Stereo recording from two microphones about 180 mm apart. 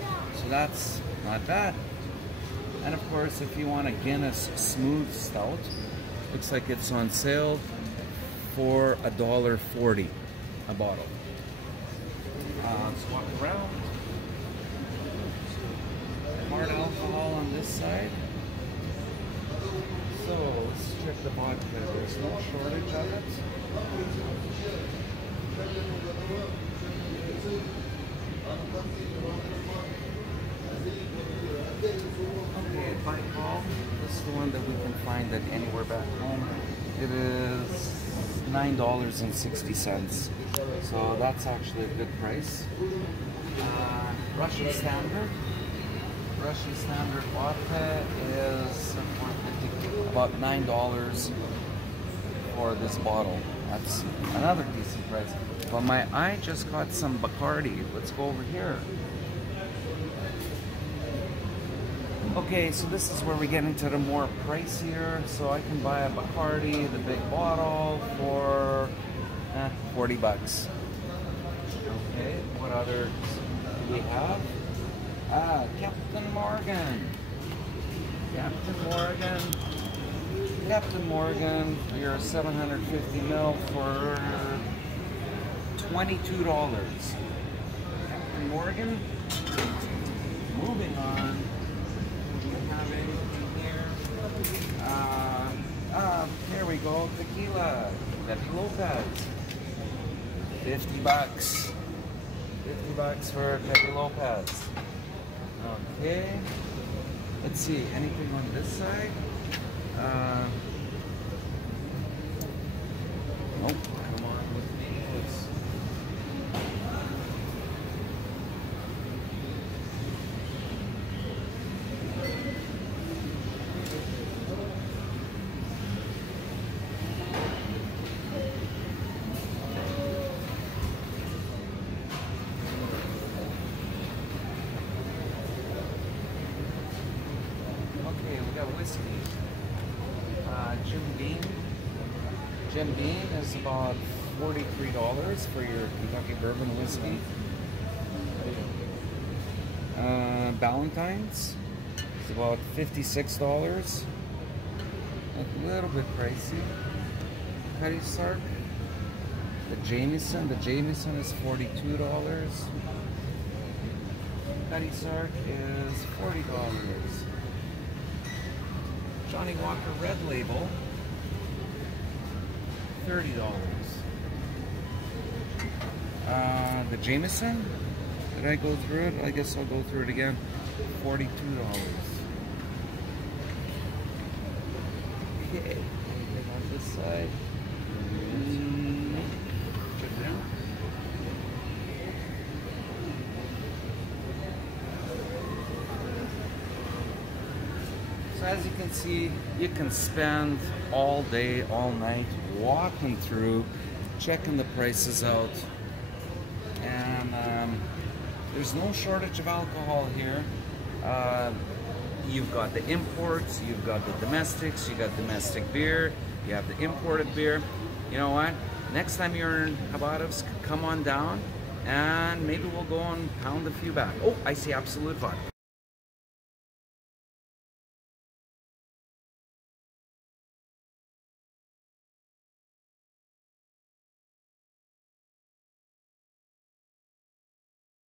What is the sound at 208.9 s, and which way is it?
Speech, 50° left (ahead or behind).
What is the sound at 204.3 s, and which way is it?
Speech, 50° left (ahead or behind).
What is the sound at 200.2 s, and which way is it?
Speech, 5° right (ahead or behind).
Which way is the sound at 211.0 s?
15° left (ahead or behind).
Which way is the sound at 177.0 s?
60° right (ahead or behind).